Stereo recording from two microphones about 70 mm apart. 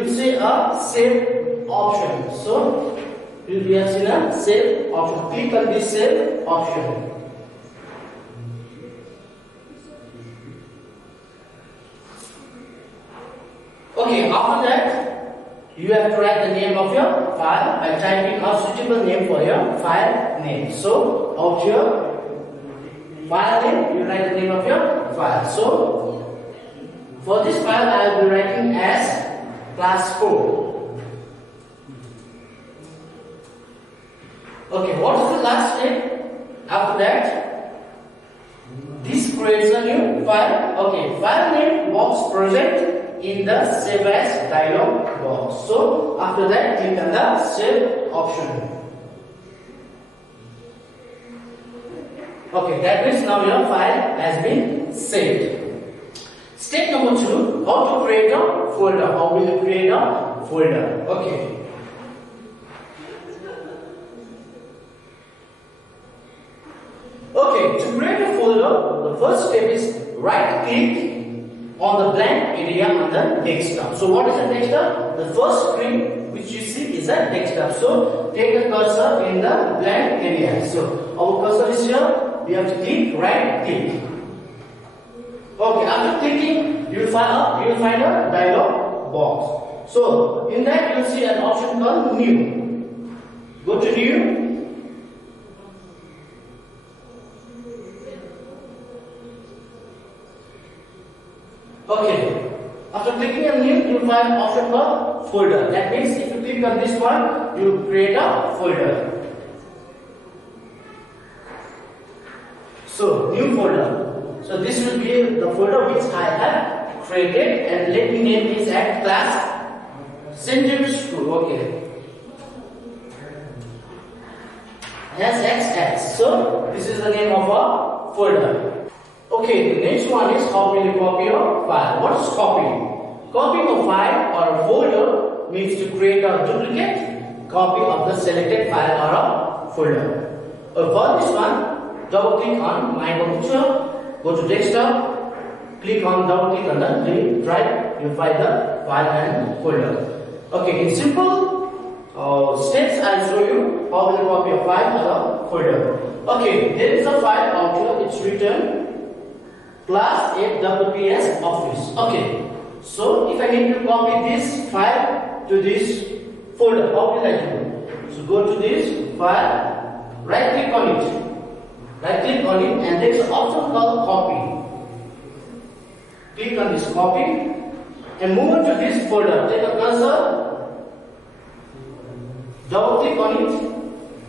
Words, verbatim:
say a save option. So we have seen a save option. Click on this save option. Okay, after that you have to write the name of your file by typing a suitable name for your file name. So of your file name, you write the name of your file. So for this file I will be writing as class four. Okay, what is the last step? After that, this creates a new file. Okay, file name box project in the save as dialog box. So after that, click on the save option. Okay, that means now your file has been saved. Step number two, how to create a folder. How will you create a folder? Okay. Okay, to create a folder, the first step is right click on the blank area on the desktop. So what is a desktop? The first screen which you see is a desktop. So take a cursor in the blank area. So our cursor is here. We have to click right click. Okay, after clicking, you will find a, you will find a dialog box. So in that you will see an option called new. Go to new. Okay, after clicking on new, you will find an option called folder. That means if you click on this one, you will create a folder. So new folder. So this will be the folder which I have created, and let me name this at class Century School. Okay. As X X. So this is the name of a folder. Okay, the next one is how will you copy your file. What is copying? Copying a file or a folder means to create a duplicate copy of the selected file or a folder. Uh, for this one, double click on my computer, go to desktop, click on double click on the drive, you find the file and folder. Okay, in simple uh, steps I'll show you how will you copy a file or a folder. Okay, there is a file out here, it's written class eight W P S office. Okay, so if I need to copy this file to this folder, how will I do? So go to this file, right click on it, right click on it, and there is an option called copy. Click on this copy and move it to this folder. Take a cursor, double click on it,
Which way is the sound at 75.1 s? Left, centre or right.
Centre.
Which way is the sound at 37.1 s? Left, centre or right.
Centre.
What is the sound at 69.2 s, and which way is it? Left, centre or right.
A man's voice, centre.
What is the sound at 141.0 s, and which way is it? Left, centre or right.
A man's voice, centre.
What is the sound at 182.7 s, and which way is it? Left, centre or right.
A man's voice, centre.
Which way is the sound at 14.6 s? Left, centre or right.
Centre.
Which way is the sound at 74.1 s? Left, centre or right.
Left.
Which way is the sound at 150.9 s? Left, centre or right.
Centre.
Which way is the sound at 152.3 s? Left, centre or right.
Centre.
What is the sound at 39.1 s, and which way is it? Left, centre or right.
A man's voice, centre.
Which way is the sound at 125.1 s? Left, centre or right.
Centre.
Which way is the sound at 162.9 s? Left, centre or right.
Centre.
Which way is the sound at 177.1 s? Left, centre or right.
Centre.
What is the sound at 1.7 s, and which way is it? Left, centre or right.
A man's voice, centre.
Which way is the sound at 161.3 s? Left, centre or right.
Centre.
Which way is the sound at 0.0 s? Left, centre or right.
Centre.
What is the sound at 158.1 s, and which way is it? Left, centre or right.
A man's voice, centre.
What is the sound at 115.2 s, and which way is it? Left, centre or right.
A woman's voice, centre.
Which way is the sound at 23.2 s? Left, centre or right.
Centre.